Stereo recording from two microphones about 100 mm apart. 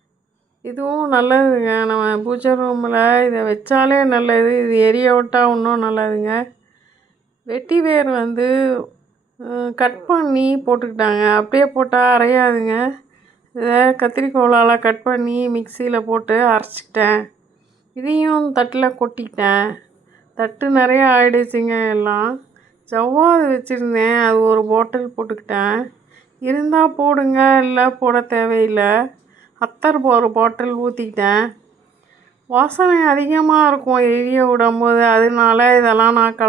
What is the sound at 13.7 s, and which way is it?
Speech, 15° right (ahead or behind).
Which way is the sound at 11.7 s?
15° right (ahead or behind).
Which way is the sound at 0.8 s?
5° right (ahead or behind).